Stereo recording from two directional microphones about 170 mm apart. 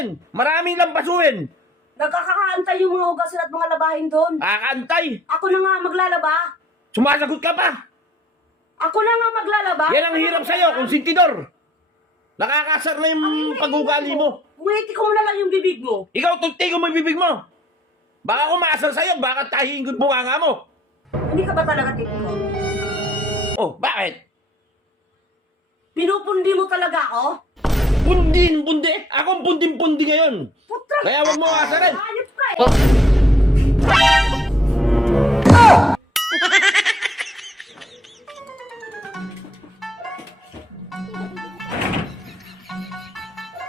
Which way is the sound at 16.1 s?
5° right (ahead or behind).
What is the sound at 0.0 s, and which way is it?
Speech, 15° right (ahead or behind).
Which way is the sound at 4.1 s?
10° right (ahead or behind).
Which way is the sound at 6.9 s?
15° right (ahead or behind).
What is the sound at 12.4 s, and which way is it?
A man's voice, 20° right (ahead or behind).